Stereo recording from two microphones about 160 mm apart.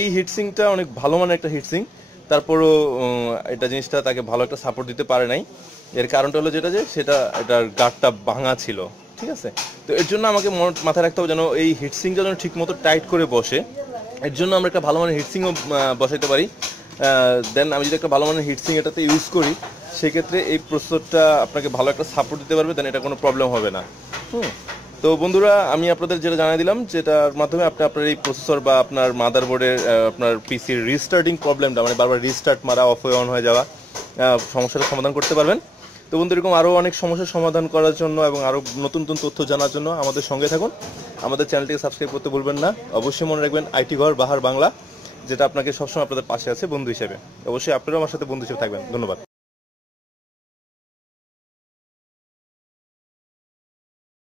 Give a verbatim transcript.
এই হিটসিংটা অনেক ভালো মানের একটা হিটসিং, তারপরও এটা জিনিসটা তাকে ভালো একটা সাপোর্ট দিতে পারে নাই। এর কারণটা হলো যেটা যে সেটা এটার গার্ডটা ভাঙা ছিল, ঠিক আছে। তো এর জন্য আমাকে মাথায় রাখতে হবে যেন এই হিটসিংটা যেন ঠিক মতো টাইট করে বসে। এর জন্য আমরা একটা ভালো মানের হিটসিংও বসাইতে পারি। দেন আমি যদি একটা ভালো মানের হিটসিং এটাতে ইউজ করি, সেক্ষেত্রে এই প্রসেসরটা আপনাকে ভালো একটা সাপোর্ট দিতে পারবে, দেন এটা কোনো প্রবলেম হবে না। হুম তো বন্ধুরা, আমি আপনাদের যেটা জানাই দিলাম, যেটার মাধ্যমে আপনি আপনার এই প্রসেসর বা আপনার মাদারবোর্ডের আপনার পিসির রিস্টার্টিং প্রবলেমটা, মানে বারবার রিস্টার্ট মারা, অফ হয়ে অন হয়ে যাওয়া সমস্যাটা সমাধান করতে পারবেন। তো বন্ধু, এরকম আরও অনেক সমস্যার সমাধান করার জন্য এবং আরও নতুন নতুন তথ্য জানার জন্য আমাদের সঙ্গে থাকুন। আমাদের চ্যানেলটিকে সাবস্ক্রাইব করতে ভুলবেন না। অবশ্যই মনে রাখবেন আইটি ঘর বাহার বাংলা, যেটা আপনাকে সবসময় আপনাদের পাশে আছে বন্ধু হিসেবে। অবশ্যই আপনারাও আমার সাথে বন্ধু হিসেবে থাকবেন। ধন্যবাদ।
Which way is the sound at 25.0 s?
5° left (ahead or behind).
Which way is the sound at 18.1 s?
15° left (ahead or behind).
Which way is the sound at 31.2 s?
25° left (ahead or behind).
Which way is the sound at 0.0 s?
15° left (ahead or behind).